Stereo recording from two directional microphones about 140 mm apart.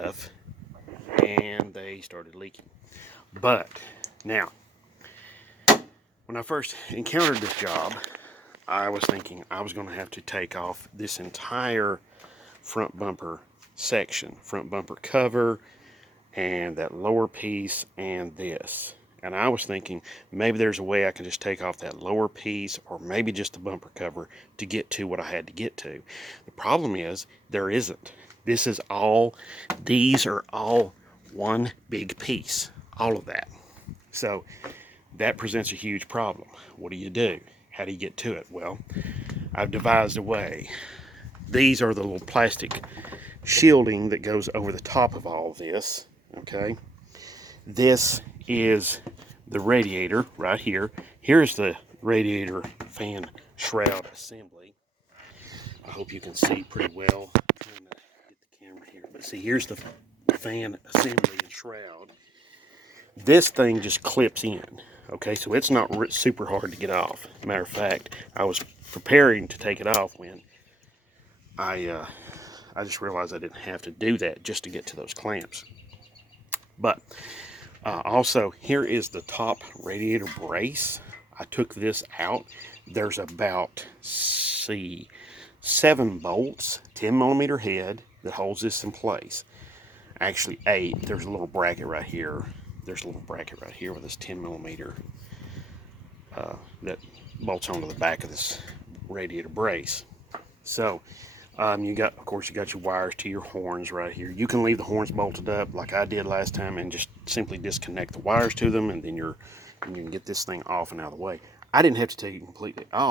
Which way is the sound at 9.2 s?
10° right (ahead or behind).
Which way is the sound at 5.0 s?
15° left (ahead or behind).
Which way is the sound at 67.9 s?
5° right (ahead or behind).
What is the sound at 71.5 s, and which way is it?
Speech, 10° right (ahead or behind).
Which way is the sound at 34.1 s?
20° right (ahead or behind).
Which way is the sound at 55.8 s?
55° right (ahead or behind).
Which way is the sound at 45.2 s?
30° right (ahead or behind).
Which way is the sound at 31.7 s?
Centre (ahead or behind).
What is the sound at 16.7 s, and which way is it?
Speech, 15° right (ahead or behind).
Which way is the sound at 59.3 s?
Centre (ahead or behind).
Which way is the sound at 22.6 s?
5° right (ahead or behind).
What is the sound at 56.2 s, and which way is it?
Speech, 35° right (ahead or behind).